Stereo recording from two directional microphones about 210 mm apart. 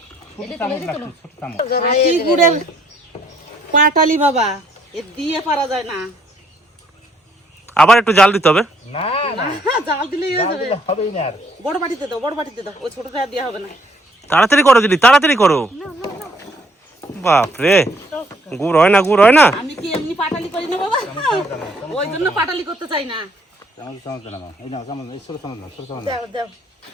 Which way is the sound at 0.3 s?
5° left (ahead or behind).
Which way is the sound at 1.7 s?
45° left (ahead or behind).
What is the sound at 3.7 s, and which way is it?
A woman's voice, 40° right (ahead or behind).